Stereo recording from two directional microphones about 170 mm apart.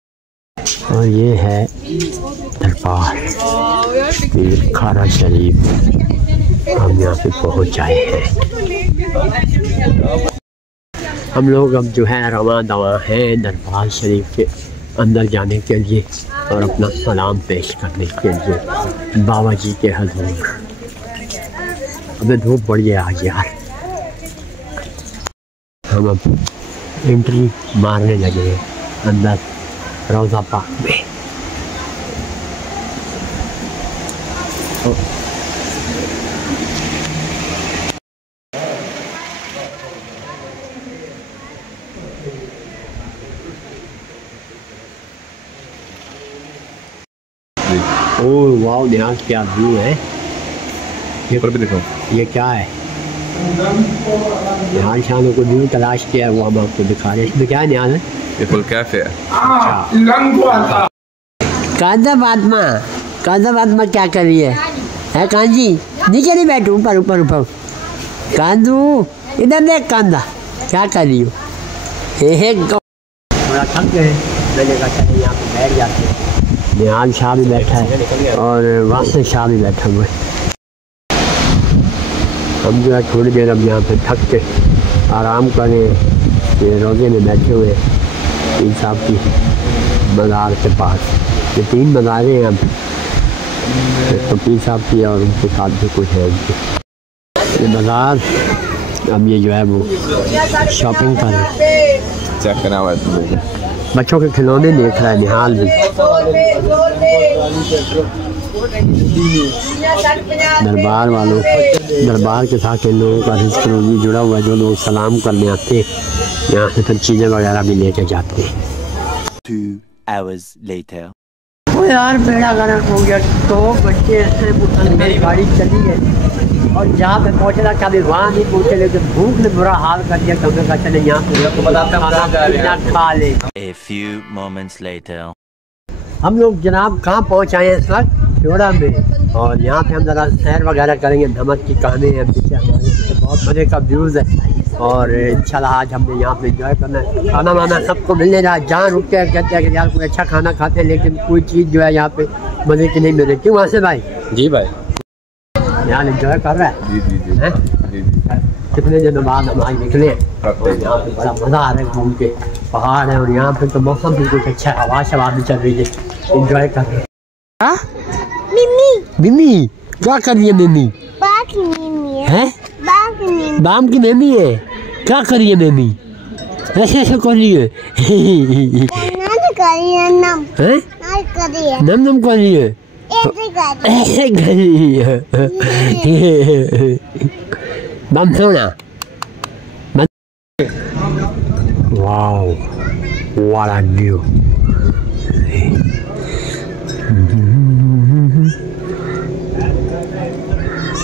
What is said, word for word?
और ये है दरबार पीर खारा शरीफ, हम यहाँ पे पहुँच आए हैं। हम लोग अब जो है रवां दवा हैं दरबार शरीफ के अंदर जाने के लिए और अपना सलाम पेश करने के लिए बाबा जी के हजूर। अबे धूप बढ़ी है आज यार। हम अब एंट्री मारने लगे हैं अंदर रोज़ा पाक में। ओह वाह नियाज़ क्या व्यू है। ये पर भी देखो ये क्या है। नियाज़ शाह को व्यू तलाश किया है वो हम आपको दिखा रहे हैं। इसमें क्या है नियाज़ है? ये फुल कैफे है। अच्छा कादा फातिमा, कादा फातिमा क्या कर रही है? है कांजी नीचे नहीं बैठो, ऊपर ऊपर ऊपर। कांदू इधर देख, कांदा क्या कर रही हो? हे थोड़ा थक गए, मैंने कहा चले यहाँ पे बैठ जाते हैं। नियाज़ शाह भी बैठा है और वासिफ शाह भी बैठा हुआ है। हम जो है थोड़ी देर अब यहाँ पे थक के आराम करें। ये रोज़े में बैठे हुए तीन साहब की मज़ार के पास। ये तीन मज़ारें हैं अब, तो पीर साहब की और उनके साथ भी कुछ है उनके। ये मज़ार अब ये जो है वो शॉपिंग कर रहे हैं। चेक करा हुआ है, बच्चों के खिलौने देख रहा है निहाल भी। दरबार वालों दरबार के साथ इन लोगों का रिज़्क़ रोज़ी जुड़ा हुआ है। जो लोग सलाम करने आते हैं यहाँ से फिर चीज़ें वगैरह भी लेके जाते हैं। Two hours later. वो यार बेड़ा गर्क हो गया। तो बच्चे ऐसे मेरी गाड़ी चली है और जहाँ पे पहुँचना कभी वहाँ नहीं पहुँचे, लेकिन भूख ने बुरा हाल कर दिया। कभी का चले यहाँ पे खा ले। A few moments later. हम लोग जनाब कहाँ पहुँच आए हैं इस वक्त? जोड़ा में। और यहाँ पे हम ज़रा सैर वगैरह करेंगे। नमक की कहानी है पीछे हमारे पीछे, बहुत मज़े का व्यूज़ है। और इंशाल्लाह आज हमने यहाँ पे इंजॉय करना है। खाना वाना सबको मिलने रहा है। जहाँ रुकते हैं कहते हैं कि यार कोई अच्छा खाना खाते हैं, लेकिन कोई चीज़ जो है यहाँ पे मज़े की नहीं मिल रही। क्यों वहाँ से भाई? जी भाई यहाँ इंजॉय कर रहा है। जी जी जी है? जी जी। कितने दिनों बाद हम आज निकले और यहाँ पे बड़ा मज़ा आ रहा है घूम के। पहाड़ है और यहाँ पे तो मौसम भी कुछ अच्छा है, हवा शवा भी चल रही है, इंजॉय कर रहे हैं। हाँ मिमी मिमी क्या कर रही है? मिमी बाम की मिमी है। बाम की मिमी है। क्या कर रही है मिमी? ऐसे ऐसे कर रही है। नम नम कर रही है, ऐसे कर रही है। बम सोना। Wow what a view।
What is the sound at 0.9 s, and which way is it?
Speech, 20° right (ahead or behind).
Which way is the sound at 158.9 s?
Centre (ahead or behind).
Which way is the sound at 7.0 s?
Centre (ahead or behind).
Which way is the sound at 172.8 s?
15° right (ahead or behind).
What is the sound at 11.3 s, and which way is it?
Speech, 20° left (ahead or behind).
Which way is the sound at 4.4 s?
20° right (ahead or behind).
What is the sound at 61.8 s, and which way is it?
Speech, 30° right (ahead or behind).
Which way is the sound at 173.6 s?
35° right (ahead or behind).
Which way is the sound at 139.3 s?
Centre (ahead or behind).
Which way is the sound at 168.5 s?
Centre (ahead or behind).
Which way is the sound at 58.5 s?
Centre (ahead or behind).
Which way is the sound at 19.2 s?
25° left (ahead or behind).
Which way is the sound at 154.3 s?
30° right (ahead or behind).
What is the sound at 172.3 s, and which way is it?
A child's voice, 30° right (ahead or behind).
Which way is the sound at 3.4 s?
40° right (ahead or behind).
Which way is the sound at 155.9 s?
5° left (ahead or behind).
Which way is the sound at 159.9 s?
10° right (ahead or behind).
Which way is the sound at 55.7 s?
30° right (ahead or behind).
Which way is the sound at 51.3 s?
35° right (ahead or behind).